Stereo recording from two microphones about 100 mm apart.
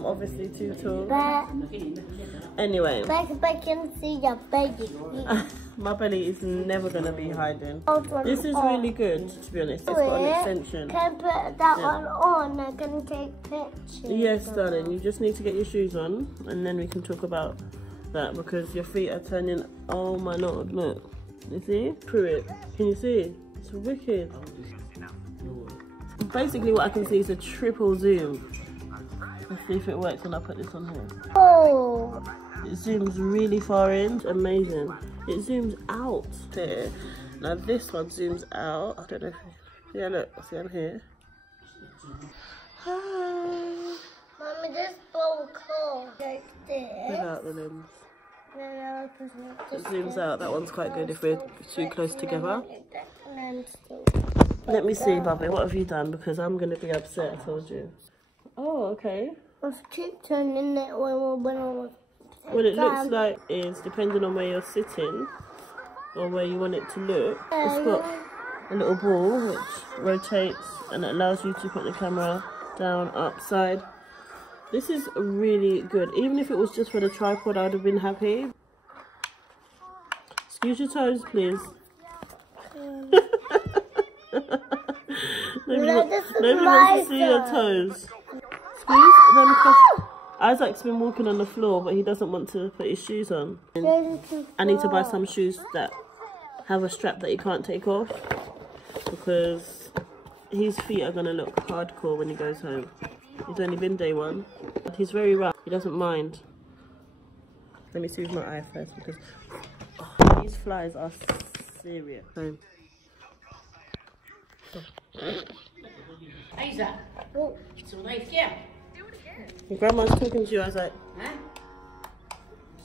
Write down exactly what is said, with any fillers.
Obviously too tall. Anyway. My belly is never going to be hiding. This is really good, to be honest. It's got an extension. Can I put that yeah. one on? I can take pictures. Yes, darling. You just need to get your shoes on and then we can talk about that because your feet are turning. Oh my lord, look. You see? Through it. Can you see? It's wicked. Basically what I can see is a triple zoom. Let's see if it works when I put this on here. Oh! It zooms really far in. Amazing. It zooms out here. Now this one zooms out. I don't know if you... Yeah, look. See, I'm here. Hi! Mommy, this bowl cold like this. Without the limbs. It zooms out. That one's quite good if we're too close together. Let me see, Bubby. What have you done? Because I'm going to be upset, I told you. Oh, okay. I've keep turning it when when I was. What it looks like is, depending on where you're sitting or where you want it to look, it's got a little ball which rotates and it allows you to put the camera down, up, side. This is really good. Even if it was just for the tripod, I would have been happy. Excuse your toes, please. Nobody, wants, nobody wants to see your toes. Squeeze them across. Isaac's been walking on the floor, but he doesn't want to put his shoes on. I need to buy some shoes that have a strap that he can't take off because his feet are going to look hardcore when he goes home. He's only been day one, but he's very rough. He doesn't mind. Let me soothe my eye first because oh, these flies are serious. So, Isaac, oh. It's so nice, yeah. Your grandma's talking to you, Isaac. Huh?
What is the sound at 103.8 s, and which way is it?
Speech, 5° left (ahead or behind).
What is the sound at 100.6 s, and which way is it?
Speech, 5° left (ahead or behind).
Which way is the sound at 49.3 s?
35° right (ahead or behind).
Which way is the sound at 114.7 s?
5° left (ahead or behind).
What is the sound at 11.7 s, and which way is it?
Speech, 10° left (ahead or behind).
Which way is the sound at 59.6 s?
35° right (ahead or behind).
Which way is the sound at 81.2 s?
10° right (ahead or behind).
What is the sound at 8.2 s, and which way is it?
A woman's voice, 10° left (ahead or behind).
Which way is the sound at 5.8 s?
40° left (ahead or behind).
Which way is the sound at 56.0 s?
10° right (ahead or behind).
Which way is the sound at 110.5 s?
15° left (ahead or behind).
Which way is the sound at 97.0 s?
5° left (ahead or behind).